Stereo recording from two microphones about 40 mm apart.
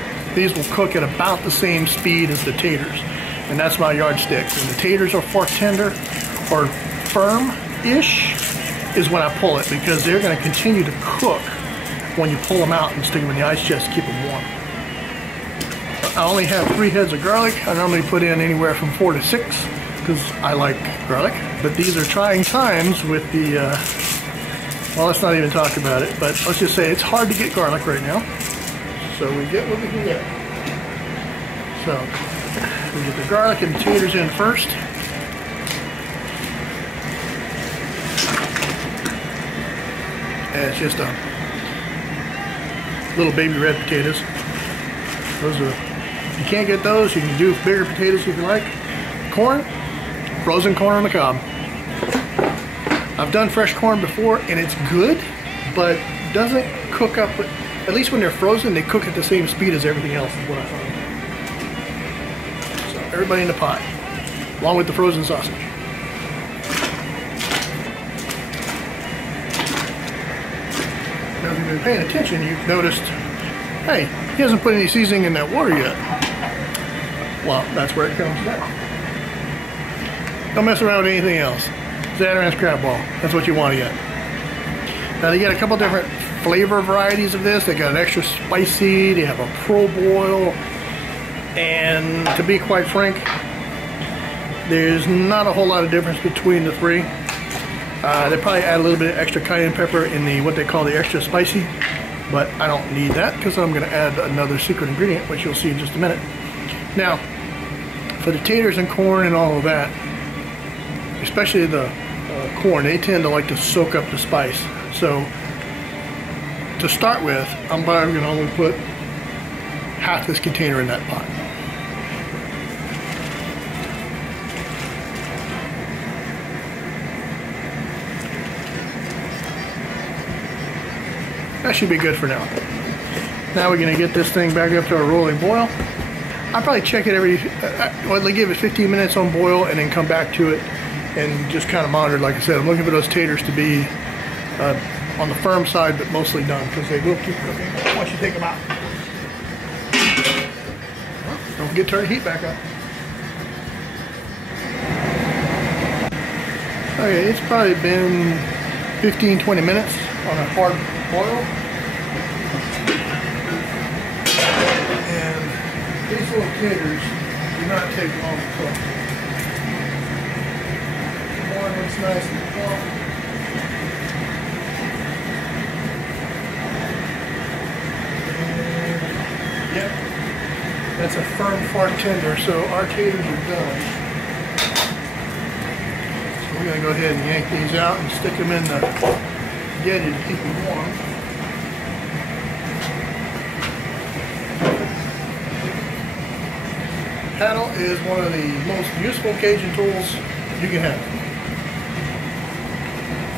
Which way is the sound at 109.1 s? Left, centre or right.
Centre.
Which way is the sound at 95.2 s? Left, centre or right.
Right.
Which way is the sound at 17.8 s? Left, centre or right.
Centre.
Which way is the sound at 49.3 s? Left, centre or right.
Right.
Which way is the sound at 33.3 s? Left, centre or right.
Right.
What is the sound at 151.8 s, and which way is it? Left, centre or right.
Speech, right.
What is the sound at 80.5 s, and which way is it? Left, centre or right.
Speech, right.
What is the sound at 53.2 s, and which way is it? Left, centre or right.
Speech, right.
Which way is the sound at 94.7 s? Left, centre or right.
Right.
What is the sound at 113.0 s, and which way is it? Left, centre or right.
Speech, right.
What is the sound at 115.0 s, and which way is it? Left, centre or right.
A man's voice, centre.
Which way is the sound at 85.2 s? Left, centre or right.
Right.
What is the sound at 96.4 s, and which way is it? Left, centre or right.
Speech, centre.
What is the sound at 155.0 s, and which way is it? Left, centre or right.
Vehicle, centre.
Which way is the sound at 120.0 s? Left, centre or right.
Right.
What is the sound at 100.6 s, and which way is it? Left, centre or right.
Speech, right.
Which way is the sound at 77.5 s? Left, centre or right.
Right.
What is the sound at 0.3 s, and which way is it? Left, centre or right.
Speech, right.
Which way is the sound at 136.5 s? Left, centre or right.
Right.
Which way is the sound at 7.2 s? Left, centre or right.
Right.